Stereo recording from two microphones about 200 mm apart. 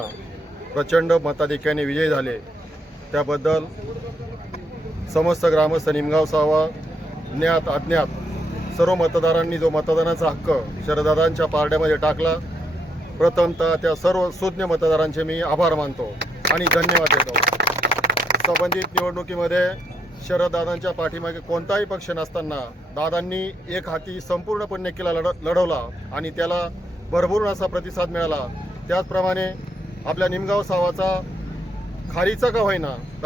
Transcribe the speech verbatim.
प्रचंड मताधिक्याने विजयी झाले त्याबद्दल समस्त ग्रामस्थ निमगाव सावा ज्ञात अज्ञात सर्व मतदारांनी जो मतदानाचा हक्क शरददादांच्या पारड्यामध्ये टाकला, प्रथमतः त्या सर्व सुज्ञ मतदारांचे मी आभार मानतो आणि धन्यवाद देतो। संबंधित निवडणुकीमध्ये शरददादांच्या पाठीमागे कोणताही पक्ष नसताना दादांनी एक हाती संपूर्णपणे किल्ला लढ लढवला आणि त्याला भरभरून असा प्रतिसाद मिळाला। त्याचप्रमाणे आपल्या निमगाव सावाचा खारीचा का होईना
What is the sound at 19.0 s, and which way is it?
Speech, 5° left (ahead or behind).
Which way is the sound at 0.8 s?
Centre (ahead or behind).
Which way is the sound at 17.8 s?
50° right (ahead or behind).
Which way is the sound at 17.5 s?
45° right (ahead or behind).